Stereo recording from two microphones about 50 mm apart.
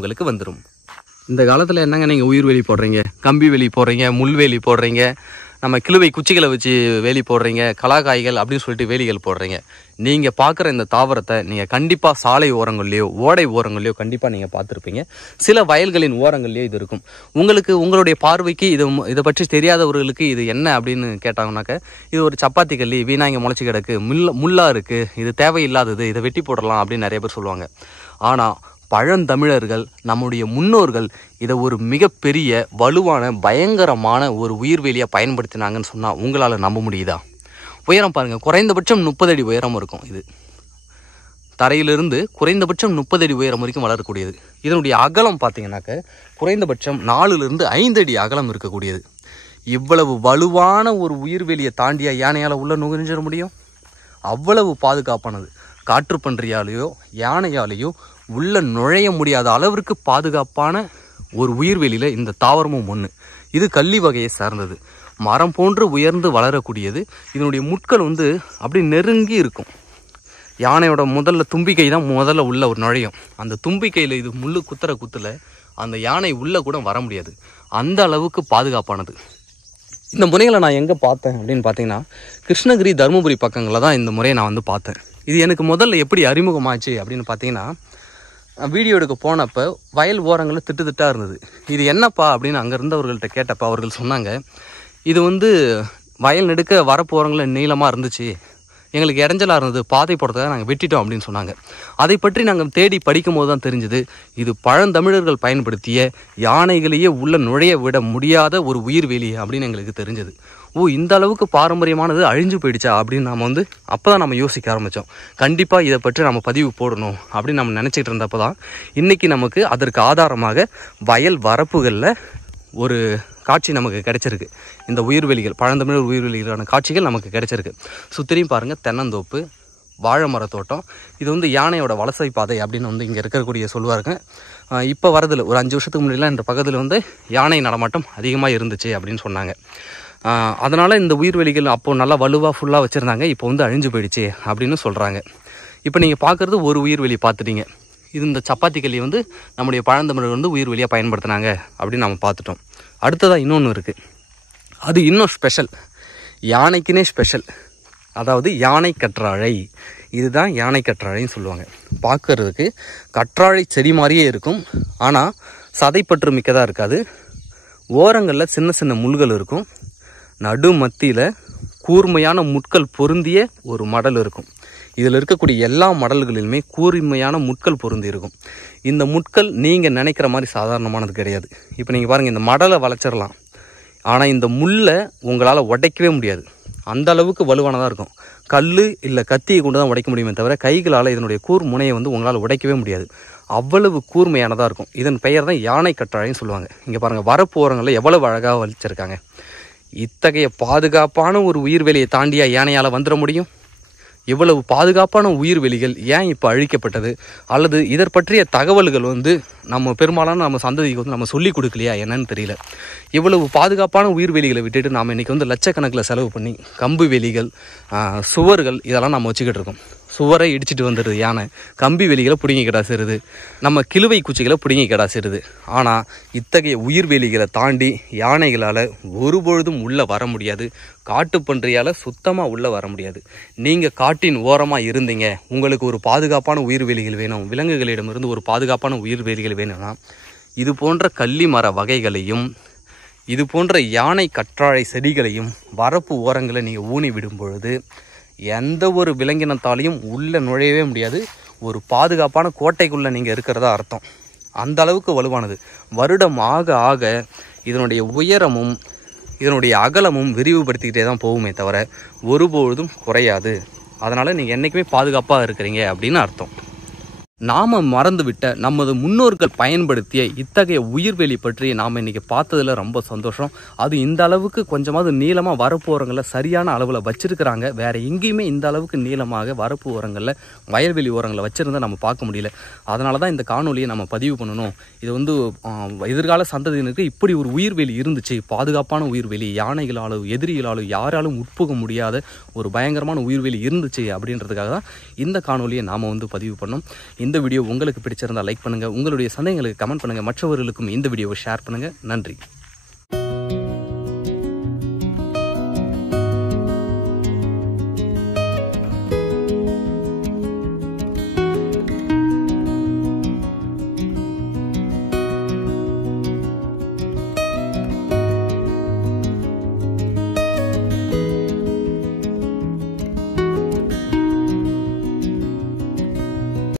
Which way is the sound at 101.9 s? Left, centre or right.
Right.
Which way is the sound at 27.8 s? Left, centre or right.
Right.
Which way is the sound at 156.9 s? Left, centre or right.
Right.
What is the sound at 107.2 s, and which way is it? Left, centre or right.
Speech, right.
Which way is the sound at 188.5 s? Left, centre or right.
Right.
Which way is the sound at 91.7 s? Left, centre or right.
Right.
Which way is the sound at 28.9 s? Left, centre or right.
Right.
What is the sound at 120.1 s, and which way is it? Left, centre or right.
Speech, right.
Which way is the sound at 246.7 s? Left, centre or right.
Right.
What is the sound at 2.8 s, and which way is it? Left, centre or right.
Speech, right.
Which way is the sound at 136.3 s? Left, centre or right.
Right.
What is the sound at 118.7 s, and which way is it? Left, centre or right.
Speech, right.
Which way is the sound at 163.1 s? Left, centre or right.
Right.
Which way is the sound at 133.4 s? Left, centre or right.
Right.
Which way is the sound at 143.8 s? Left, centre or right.
Right.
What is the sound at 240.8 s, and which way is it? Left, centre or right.
A man's voice, right.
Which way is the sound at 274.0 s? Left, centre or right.
Left.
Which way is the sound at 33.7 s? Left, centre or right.
Right.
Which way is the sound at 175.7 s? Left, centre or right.
Right.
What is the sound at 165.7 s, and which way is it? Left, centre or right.
Speech, right.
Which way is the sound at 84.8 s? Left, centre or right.
Right.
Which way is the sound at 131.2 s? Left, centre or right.
Right.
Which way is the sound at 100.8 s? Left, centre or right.
Centre.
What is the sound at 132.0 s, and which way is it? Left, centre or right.
A man's voice, right.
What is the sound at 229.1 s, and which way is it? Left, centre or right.
Speech, right.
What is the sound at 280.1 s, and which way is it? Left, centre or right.
Speech, left.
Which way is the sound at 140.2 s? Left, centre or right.
Centre.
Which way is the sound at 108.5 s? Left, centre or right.
Right.